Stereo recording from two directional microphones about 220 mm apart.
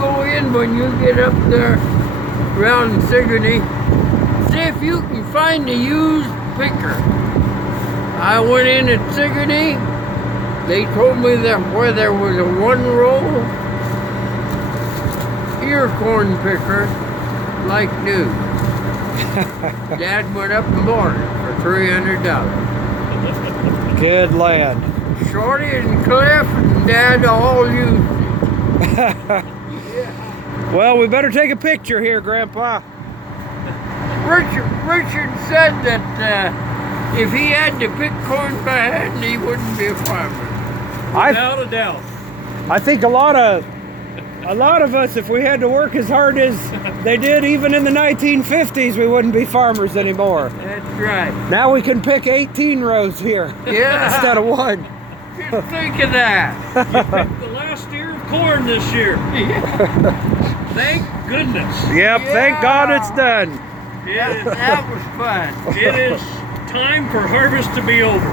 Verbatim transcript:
Go in when you get up there around Sigourney. See if you can find a used picker. I went in at Sigourney. They told me that where there was a one-roll ear corn picker, like new. Dad went up and bought it for three hundred dollars. Good land. Shorty and Cliff and Dad all used it. Yeah. Well, we better take a picture here, Grandpa. Richard, Richard said that uh, if he had to pick corn by hand, he wouldn't be a farmer. Without I, a doubt. I think a lot of a lot of us, if we had to work as hard as they did even in the nineteen fifties, we wouldn't be farmers anymore. That's right. Now we can pick eighteen rows here. Yeah. Instead of one. Just think of that. You picked the last ear of corn this year. Yeah. Thank goodness. Yep, yeah. Thank God it's done. Yeah, that was fun. It is time for harvest to be over.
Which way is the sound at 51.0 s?
5° right (ahead or behind).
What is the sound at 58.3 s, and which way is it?
Speech, 45° left (ahead or behind).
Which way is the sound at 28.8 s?
35° right (ahead or behind).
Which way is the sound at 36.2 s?
10° left (ahead or behind).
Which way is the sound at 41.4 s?
50° left (ahead or behind).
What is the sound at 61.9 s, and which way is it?
Speech, 10° right (ahead or behind).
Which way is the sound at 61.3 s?
45° left (ahead or behind).